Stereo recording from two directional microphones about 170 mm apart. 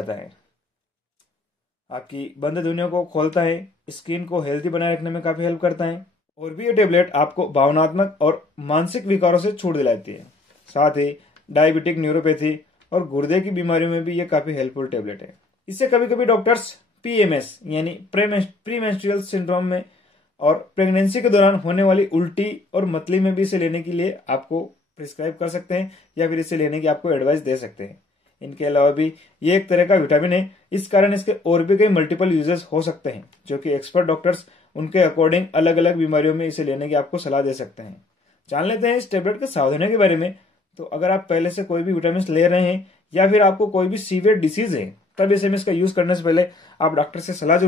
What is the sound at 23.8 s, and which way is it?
Speech, 40° left (ahead or behind).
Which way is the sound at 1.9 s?
30° left (ahead or behind).